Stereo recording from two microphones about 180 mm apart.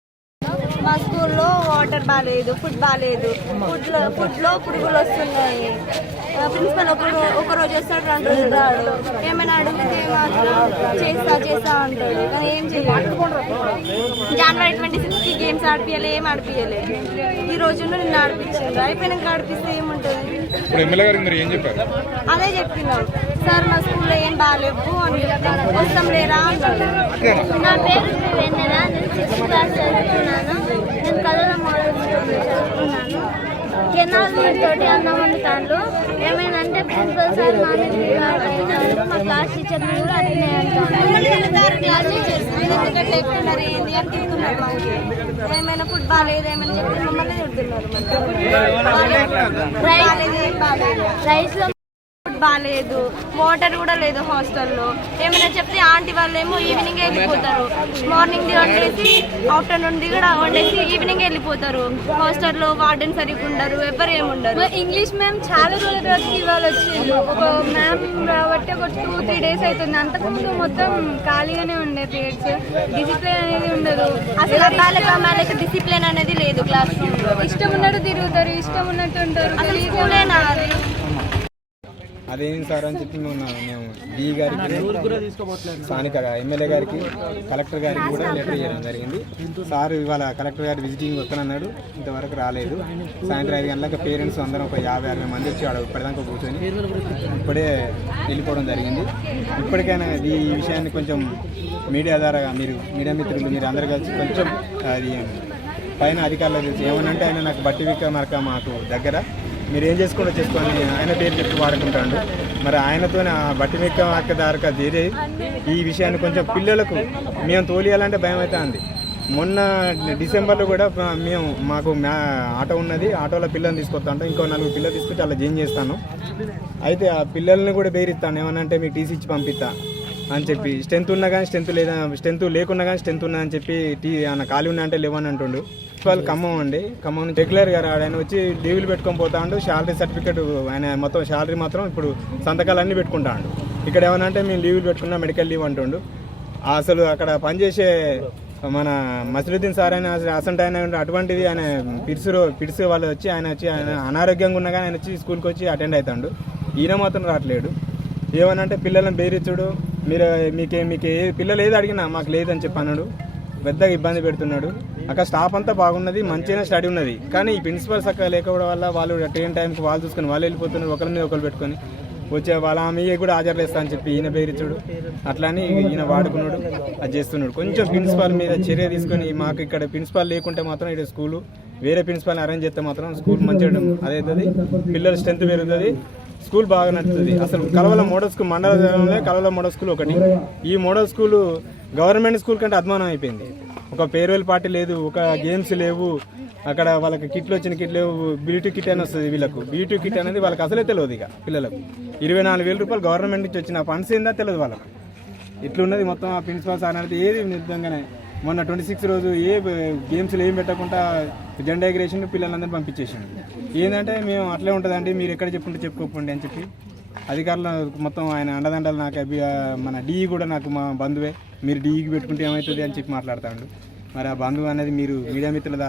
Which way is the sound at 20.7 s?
55° left (ahead or behind).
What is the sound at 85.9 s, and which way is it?
Speech, 30° left (ahead or behind).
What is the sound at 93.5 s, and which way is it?
Speech, 20° left (ahead or behind).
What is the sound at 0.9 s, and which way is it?
Speech, 20° left (ahead or behind).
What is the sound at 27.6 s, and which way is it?
A woman's voice, 10° left (ahead or behind).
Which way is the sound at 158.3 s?
20° left (ahead or behind).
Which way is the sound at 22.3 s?
15° left (ahead or behind).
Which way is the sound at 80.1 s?
Centre (ahead or behind).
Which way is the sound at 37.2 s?
15° left (ahead or behind).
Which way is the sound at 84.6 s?
45° right (ahead or behind).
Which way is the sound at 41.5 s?
35° left (ahead or behind).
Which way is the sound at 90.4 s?
20° left (ahead or behind).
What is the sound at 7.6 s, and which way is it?
Speech, 30° left (ahead or behind).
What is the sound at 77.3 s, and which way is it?
Speech, 25° left (ahead or behind).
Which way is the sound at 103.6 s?
20° left (ahead or behind).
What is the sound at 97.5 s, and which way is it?
Speech, 20° left (ahead or behind).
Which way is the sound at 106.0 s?
25° left (ahead or behind).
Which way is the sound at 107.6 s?
25° left (ahead or behind).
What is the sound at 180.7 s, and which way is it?
Speech, 20° left (ahead or behind).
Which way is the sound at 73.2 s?
10° left (ahead or behind).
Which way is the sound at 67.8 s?
10° left (ahead or behind).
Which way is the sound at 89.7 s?
20° left (ahead or behind).